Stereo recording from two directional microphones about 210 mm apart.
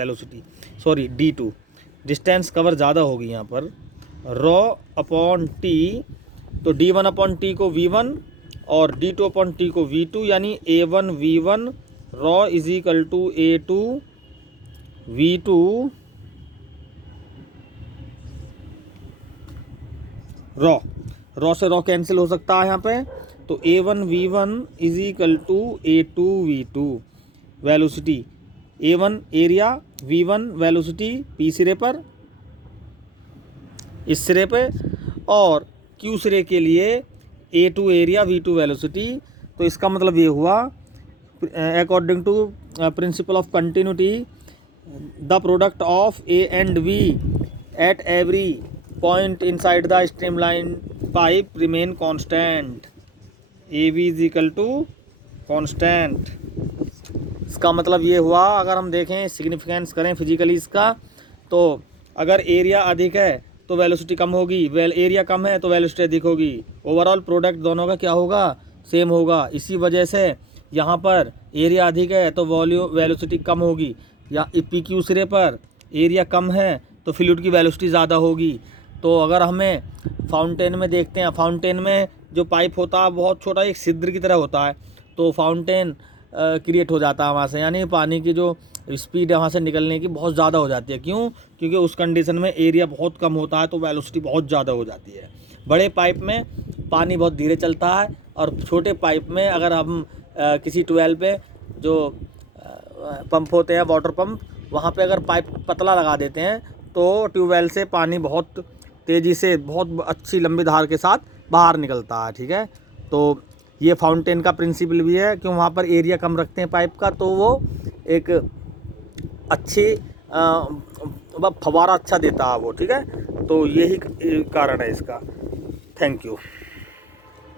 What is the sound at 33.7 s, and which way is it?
Speech, 25° right (ahead or behind).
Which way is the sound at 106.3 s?
20° right (ahead or behind).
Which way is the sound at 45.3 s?
25° right (ahead or behind).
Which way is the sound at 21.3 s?
30° right (ahead or behind).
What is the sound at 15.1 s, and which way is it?
Speech, 30° right (ahead or behind).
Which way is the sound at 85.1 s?
30° right (ahead or behind).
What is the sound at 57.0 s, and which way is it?
A man's voice, 20° right (ahead or behind).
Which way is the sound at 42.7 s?
20° right (ahead or behind).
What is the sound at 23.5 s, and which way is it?
Speech, 25° right (ahead or behind).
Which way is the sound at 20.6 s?
35° right (ahead or behind).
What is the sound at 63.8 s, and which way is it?
A man's voice, 30° right (ahead or behind).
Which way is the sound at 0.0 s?
35° right (ahead or behind).